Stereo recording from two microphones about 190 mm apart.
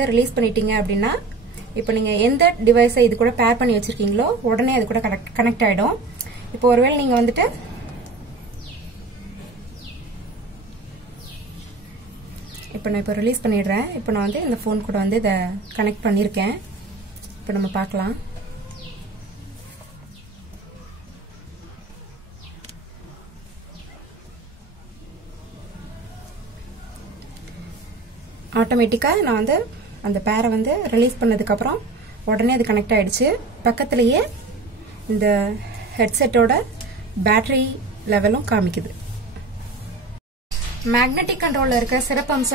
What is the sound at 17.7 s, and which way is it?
A woman's voice, 55° right (ahead or behind).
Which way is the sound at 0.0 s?
60° right (ahead or behind).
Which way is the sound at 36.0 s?
60° right (ahead or behind).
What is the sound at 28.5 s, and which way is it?
A woman's voice, 60° right (ahead or behind).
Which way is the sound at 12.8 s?
60° right (ahead or behind).